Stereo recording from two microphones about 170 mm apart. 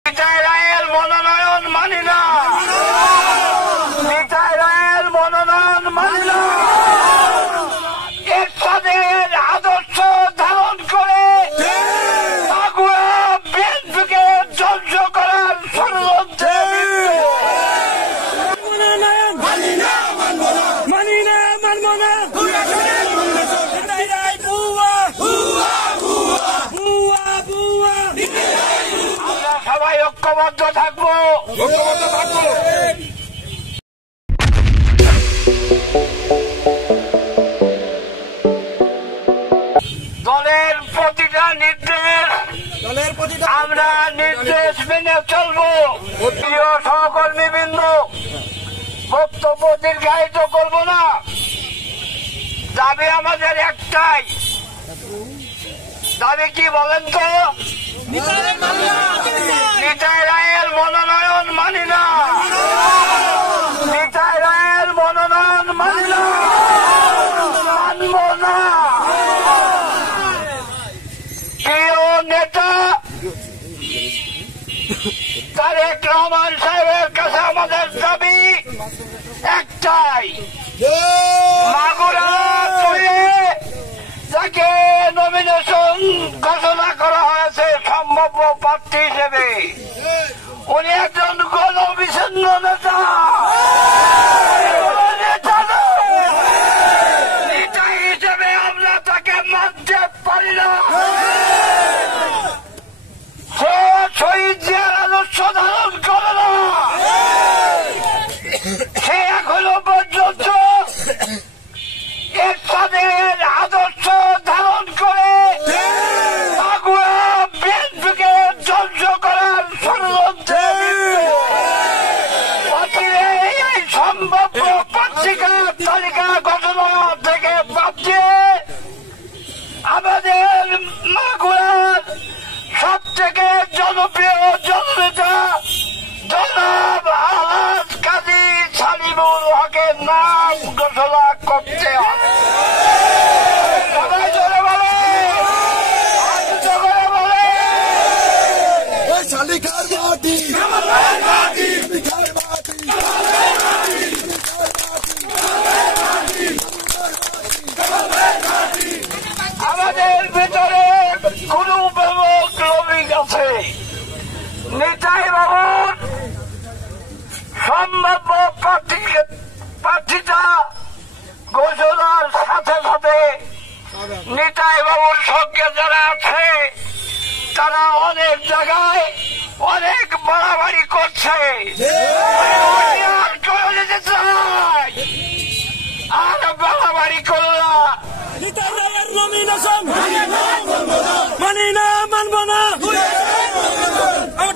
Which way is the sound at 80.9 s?
40° left (ahead or behind).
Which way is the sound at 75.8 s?
20° left (ahead or behind).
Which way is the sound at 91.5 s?
20° left (ahead or behind).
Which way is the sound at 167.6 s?
10° left (ahead or behind).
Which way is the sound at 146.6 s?
20° left (ahead or behind).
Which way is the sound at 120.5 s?
Centre (ahead or behind).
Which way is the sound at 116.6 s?
20° left (ahead or behind).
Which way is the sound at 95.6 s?
20° right (ahead or behind).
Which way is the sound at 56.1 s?
20° left (ahead or behind).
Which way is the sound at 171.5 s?
15° left (ahead or behind).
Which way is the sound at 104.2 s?
15° left (ahead or behind).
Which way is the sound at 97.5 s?
90° right.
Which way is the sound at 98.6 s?
50° right (ahead or behind).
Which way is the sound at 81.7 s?
10° left (ahead or behind).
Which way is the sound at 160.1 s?
25° left (ahead or behind).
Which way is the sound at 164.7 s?
15° left (ahead or behind).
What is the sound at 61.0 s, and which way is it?
A man's voice, 20° left (ahead or behind).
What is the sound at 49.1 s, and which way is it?
A man's voice, 20° left (ahead or behind).